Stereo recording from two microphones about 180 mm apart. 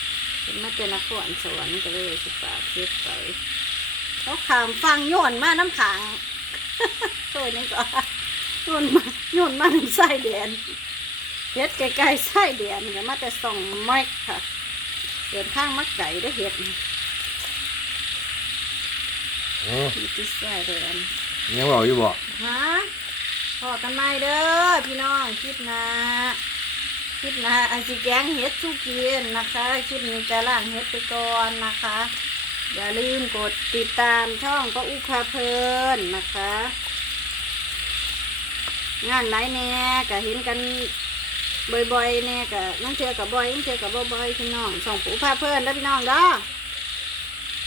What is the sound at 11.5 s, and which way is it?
Speech, centre (ahead or behind).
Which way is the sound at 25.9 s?
20° right (ahead or behind).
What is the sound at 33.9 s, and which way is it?
Speech, centre (ahead or behind).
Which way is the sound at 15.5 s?
Centre (ahead or behind).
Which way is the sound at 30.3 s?
10° right (ahead or behind).